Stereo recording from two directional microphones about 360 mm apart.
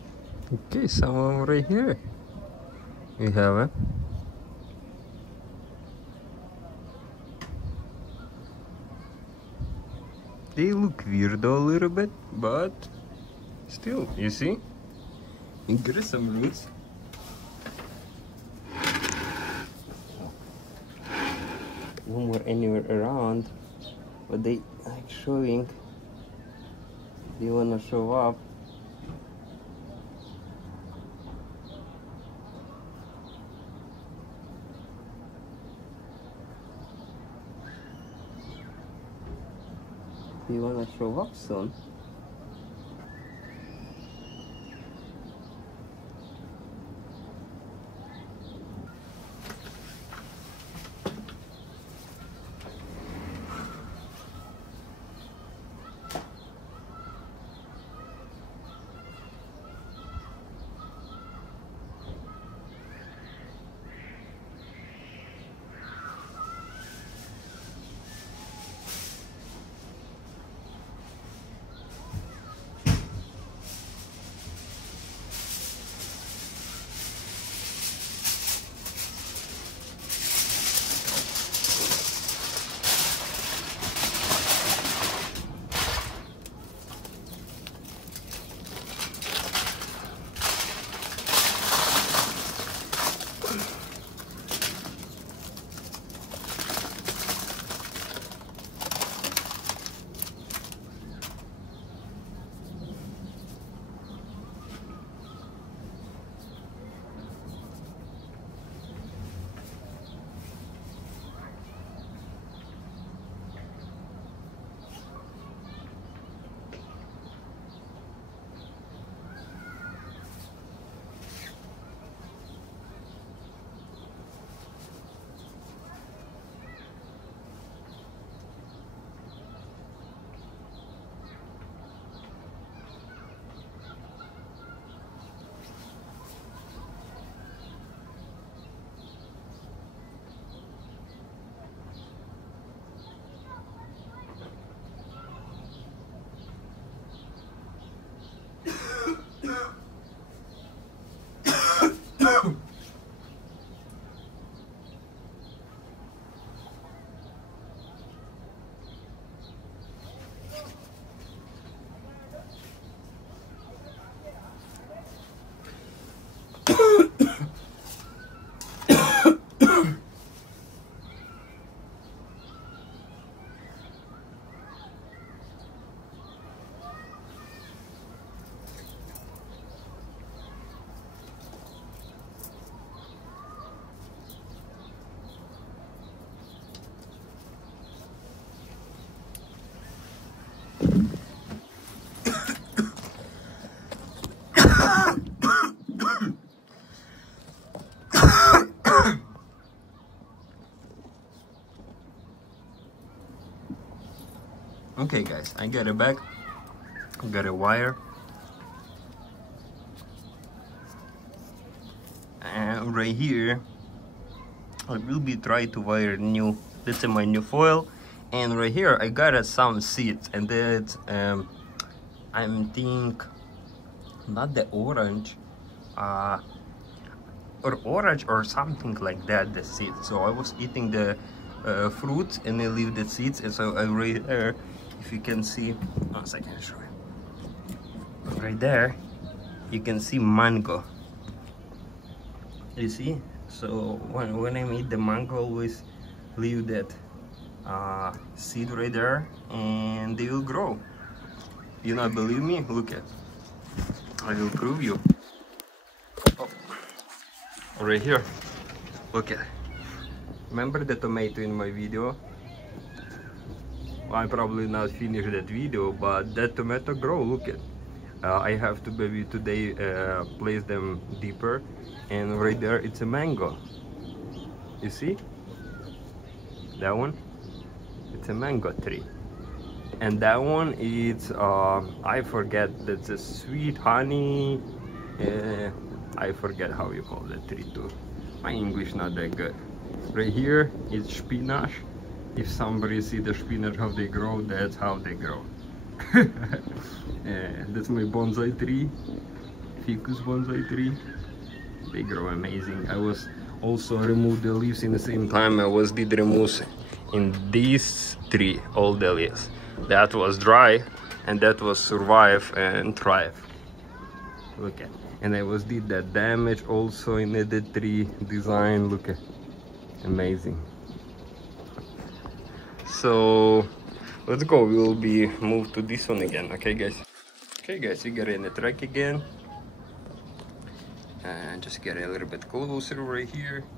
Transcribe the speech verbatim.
Okay, so right here we have a they look weird a little bit, but still, you see, you get some roots. No more anywhere around, but they like showing, they wanna show up. They wanna show up soon. Okay guys, I got it back. I got a wire and right here I will be trying to wire new, this is my new foil, and right here I got uh, some seeds, and that um, I'm think not the orange uh, or orange or something like that, the seeds. So I was eating the uh, fruits and I leave the seeds, and so I right there, if you can see, one second, show you. Right there, you can see mango. You see? So when, when I eat the mango, I always leave that uh, seed right there, and they will grow. You not believe me? Look at. I will prove you. Oh. Right here. Look at. Remember the tomato in my video? I probably not finished that video, but that tomato grow. Look at. Uh, I have to maybe today uh, place them deeper, and right there it's a mango. You see? That one? It's a mango tree. And that one is uh, I forget, that's a sweet honey. Uh, I forget how you call that tree too. My English not that good. Right here is spinach. If somebody see the spinach how they grow, that's how they grow. uh, that's my bonsai tree, ficus bonsai tree. They grow amazing. I was also remove the leaves in the same time. I was did remove in this tree all the leaves. That was dry and that was survive and thrive. Look at, and I was did that damage also in the tree design. Look at, amazing. So let's go, we will be moved to this one again. Okay guys, okay guys, we get in the track again and just get a little bit closer right here.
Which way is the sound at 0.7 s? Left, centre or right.
Centre.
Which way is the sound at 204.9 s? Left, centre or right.
Centre.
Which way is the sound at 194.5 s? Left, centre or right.
Centre.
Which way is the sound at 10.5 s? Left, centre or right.
Centre.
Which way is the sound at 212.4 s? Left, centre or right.
Centre.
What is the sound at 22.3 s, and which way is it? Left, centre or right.
Speech, left.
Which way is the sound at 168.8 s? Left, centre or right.
Centre.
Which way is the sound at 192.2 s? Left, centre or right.
Centre.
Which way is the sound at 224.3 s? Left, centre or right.
Centre.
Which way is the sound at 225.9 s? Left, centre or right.
Centre.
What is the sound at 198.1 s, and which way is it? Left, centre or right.
Throat clearing, centre.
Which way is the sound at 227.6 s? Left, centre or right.
Centre.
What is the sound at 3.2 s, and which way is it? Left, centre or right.
Speech, centre.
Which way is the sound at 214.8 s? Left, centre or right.
Centre.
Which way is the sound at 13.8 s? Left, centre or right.
Centre.